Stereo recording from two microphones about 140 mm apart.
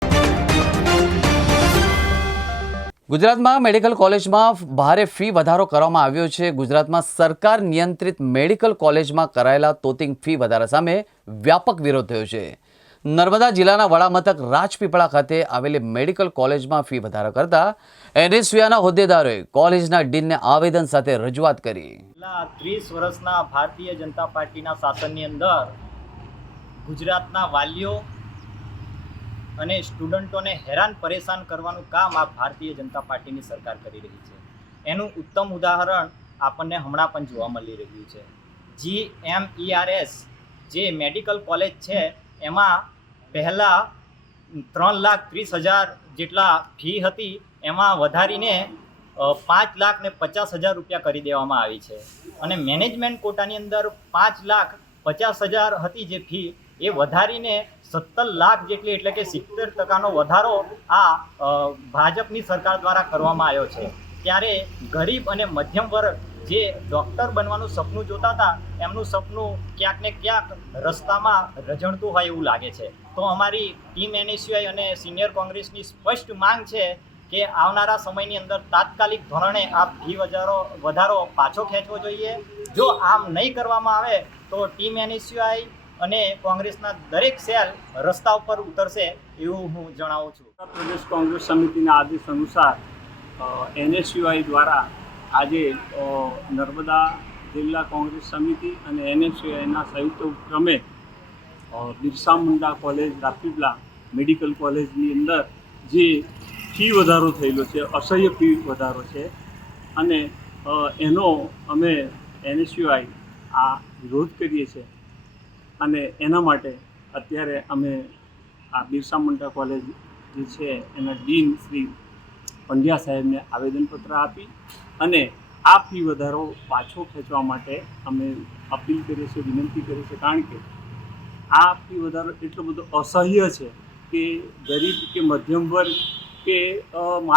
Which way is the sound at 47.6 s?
35° left (ahead or behind).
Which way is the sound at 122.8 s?
45° left (ahead or behind).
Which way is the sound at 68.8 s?
30° left (ahead or behind).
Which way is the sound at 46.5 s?
Centre (ahead or behind).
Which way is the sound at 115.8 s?
50° left (ahead or behind).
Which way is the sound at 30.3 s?
30° left (ahead or behind).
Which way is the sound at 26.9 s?
35° left (ahead or behind).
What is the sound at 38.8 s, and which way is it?
Speech, 35° left (ahead or behind).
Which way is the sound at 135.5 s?
45° left (ahead or behind).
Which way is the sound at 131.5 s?
50° left (ahead or behind).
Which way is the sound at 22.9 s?
35° left (ahead or behind).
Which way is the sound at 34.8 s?
30° left (ahead or behind).